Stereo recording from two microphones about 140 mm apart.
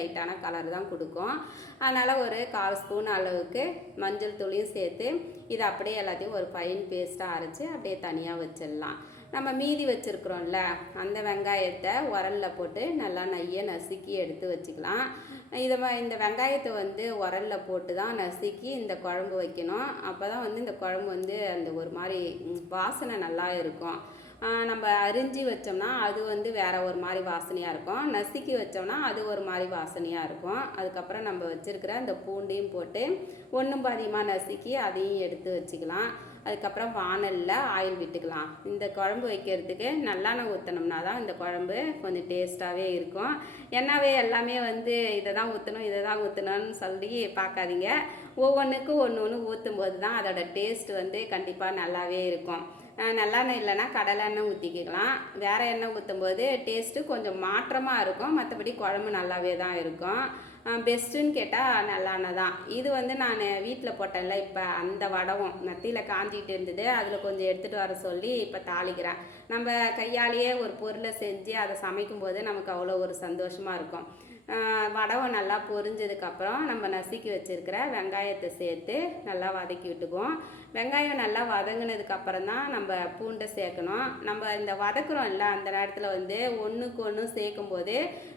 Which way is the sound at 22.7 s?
20° left (ahead or behind).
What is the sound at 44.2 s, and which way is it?
A woman's voice, 15° left (ahead or behind).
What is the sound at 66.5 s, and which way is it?
A woman's voice, 20° left (ahead or behind).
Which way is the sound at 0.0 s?
25° left (ahead or behind).